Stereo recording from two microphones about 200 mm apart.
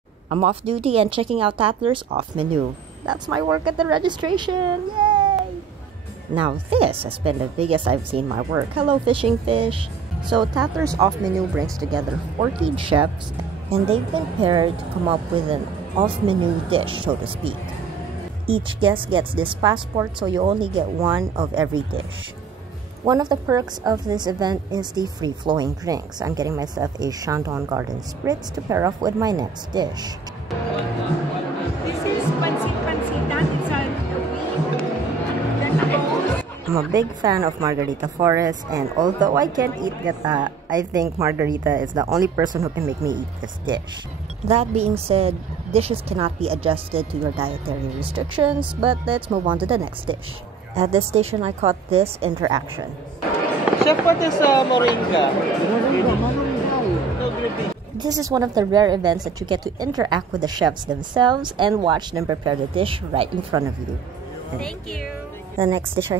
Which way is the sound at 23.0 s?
20° right (ahead or behind).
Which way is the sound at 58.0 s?
15° right (ahead or behind).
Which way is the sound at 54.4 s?
20° left (ahead or behind).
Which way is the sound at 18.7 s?
25° right (ahead or behind).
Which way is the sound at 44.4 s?
30° right (ahead or behind).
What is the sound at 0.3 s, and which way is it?
Speech, 30° right (ahead or behind).